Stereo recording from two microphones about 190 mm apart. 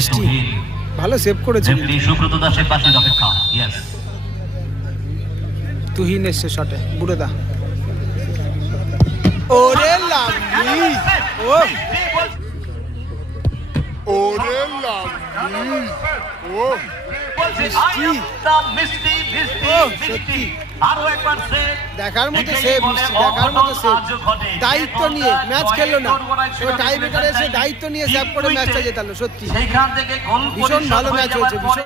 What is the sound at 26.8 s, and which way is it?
Speech, 10° right (ahead or behind).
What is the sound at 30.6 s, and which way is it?
A man's voice, centre (ahead or behind).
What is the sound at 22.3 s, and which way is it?
Speech, 15° right (ahead or behind).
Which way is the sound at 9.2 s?
5° left (ahead or behind).